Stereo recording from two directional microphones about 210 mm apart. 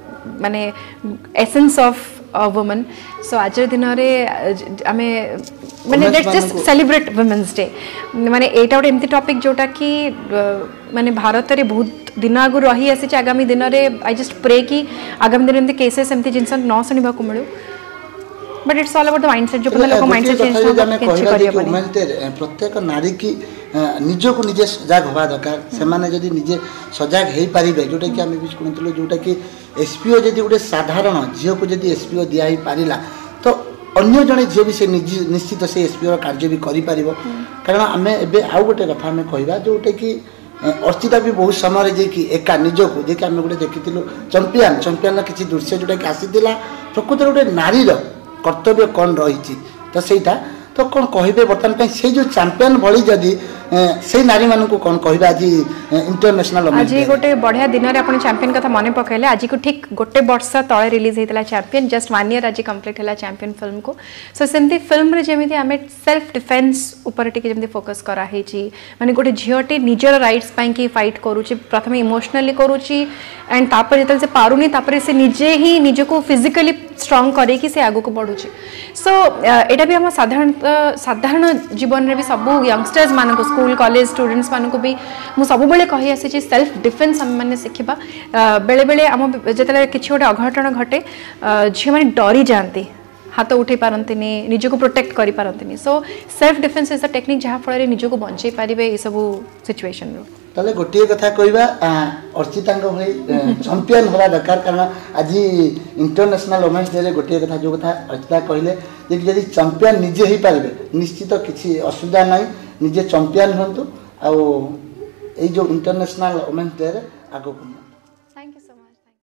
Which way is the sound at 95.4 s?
15° right (ahead or behind).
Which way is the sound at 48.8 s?
20° right (ahead or behind).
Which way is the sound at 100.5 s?
25° right (ahead or behind).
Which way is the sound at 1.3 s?
10° right (ahead or behind).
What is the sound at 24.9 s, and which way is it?
A man's voice, 20° right (ahead or behind).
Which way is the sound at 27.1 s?
15° right (ahead or behind).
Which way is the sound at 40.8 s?
20° right (ahead or behind).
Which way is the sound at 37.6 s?
15° right (ahead or behind).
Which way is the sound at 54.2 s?
10° right (ahead or behind).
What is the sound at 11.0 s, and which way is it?
A woman's voice, 15° right (ahead or behind).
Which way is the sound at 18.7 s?
15° right (ahead or behind).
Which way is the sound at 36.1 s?
20° right (ahead or behind).